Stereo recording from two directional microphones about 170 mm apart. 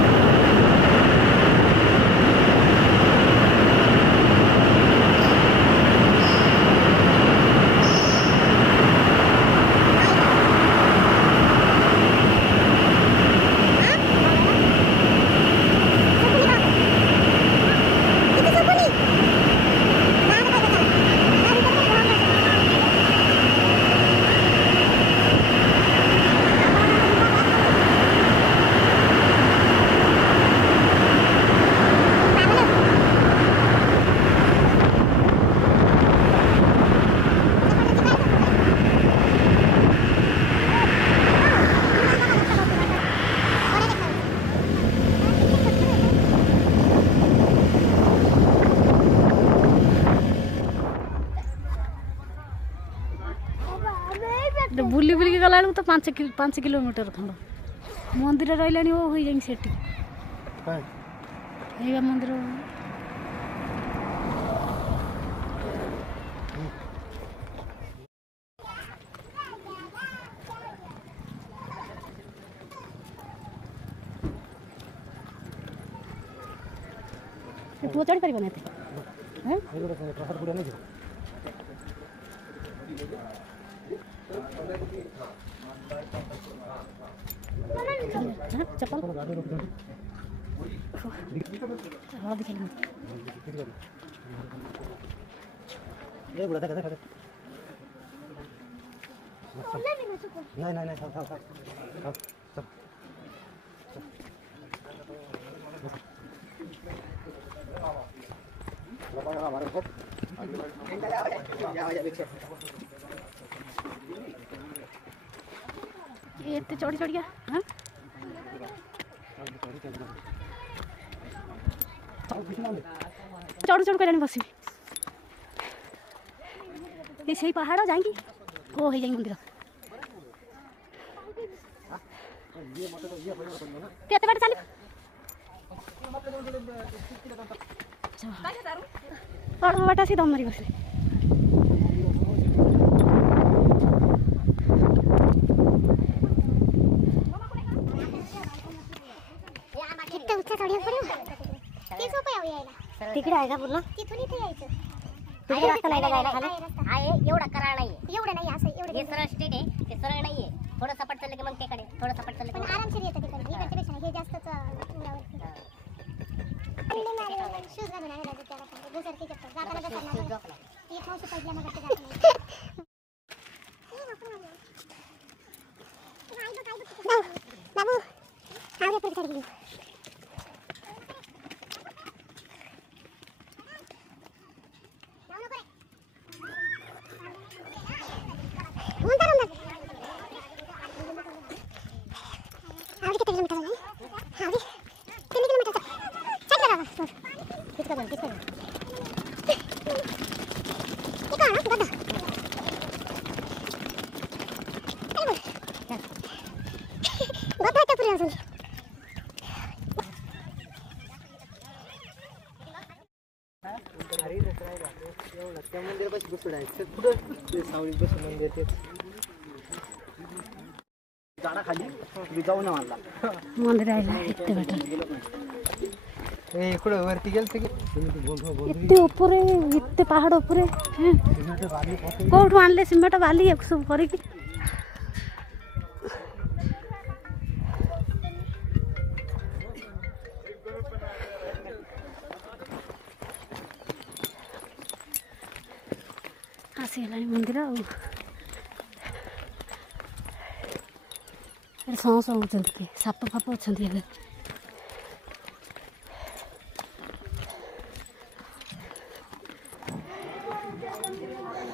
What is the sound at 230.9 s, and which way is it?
Speech, centre (ahead or behind).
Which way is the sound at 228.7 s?
20° right (ahead or behind).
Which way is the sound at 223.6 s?
10° right (ahead or behind).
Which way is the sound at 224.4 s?
Centre (ahead or behind).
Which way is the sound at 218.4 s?
25° right (ahead or behind).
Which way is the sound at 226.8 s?
Centre (ahead or behind).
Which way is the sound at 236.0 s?
15° left (ahead or behind).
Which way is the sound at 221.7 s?
90° left.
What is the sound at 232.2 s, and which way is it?
Speech, 5° left (ahead or behind).